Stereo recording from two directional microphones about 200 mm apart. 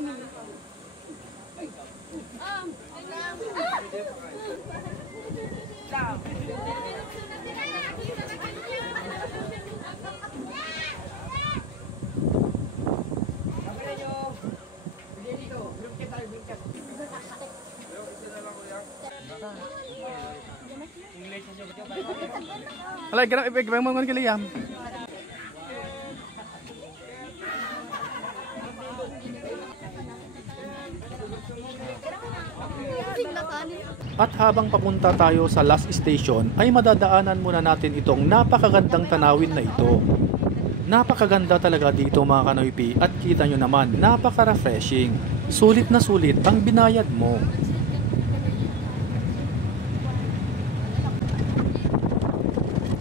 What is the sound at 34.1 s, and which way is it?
Speech, 50° right (ahead or behind).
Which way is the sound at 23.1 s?
10° right (ahead or behind).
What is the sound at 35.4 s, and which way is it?
Speech, 45° right (ahead or behind).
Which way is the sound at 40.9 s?
50° right (ahead or behind).